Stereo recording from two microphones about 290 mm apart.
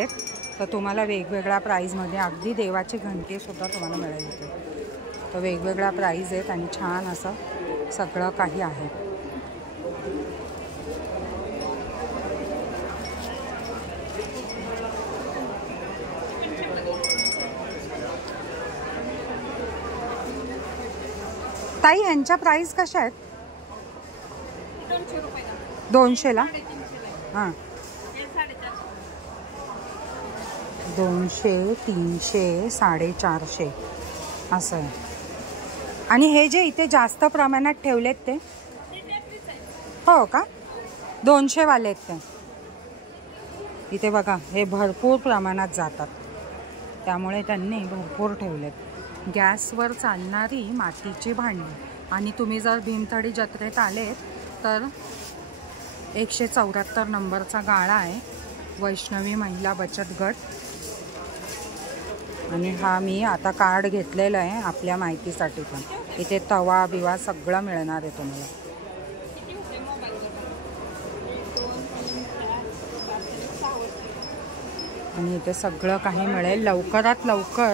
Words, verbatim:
तर तुम्हाला वेगवेगळ्या प्राईजमध्ये अगदी देवाची घंटीसुद्धा तुम्हाला मिळेल इथे. तर वेगवेगळ्या प्राईज आहेत आणि छान असं सगळं काही आहे. ताई ह्यांच्या प्राईस कशा आहेत? दोनशेला हां दोनशे तीनशे साडेचारशे असं आहे. आणि हे जे इथे जास्त प्रमाणात ठेवलेत ते हो का? दोनशे वाले आहेत ते इथे बघा. हे भरपूर प्रमाणात जातात त्यामुळे त्यांनी भरपूर ठेवलेत. गॅसवर चालणारी मातीची भांडी. आणि तुम्ही जर भीमथडी जत्रेत आलेत तर एकशे चौऱ्याहत्तर नंबरचा गाळा आहे वैष्णवी महिला बचत गट. आणि हा मी आता कार्ड घेतलेलं आहे आपल्या माहितीसाठी पण. इथे तवा बिवा सगळं मिळणार आहे तुम्हाला. आणि इथे सगळं काही मिळेल. लवकरात लवकर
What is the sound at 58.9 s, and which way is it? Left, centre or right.
Speech, centre.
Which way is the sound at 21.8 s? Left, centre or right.
Centre.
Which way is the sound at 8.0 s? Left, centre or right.
Centre.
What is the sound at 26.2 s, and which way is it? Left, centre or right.
A woman's voice, right.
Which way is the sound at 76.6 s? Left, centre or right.
Centre.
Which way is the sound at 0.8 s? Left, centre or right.
Centre.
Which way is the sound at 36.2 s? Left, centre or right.
Centre.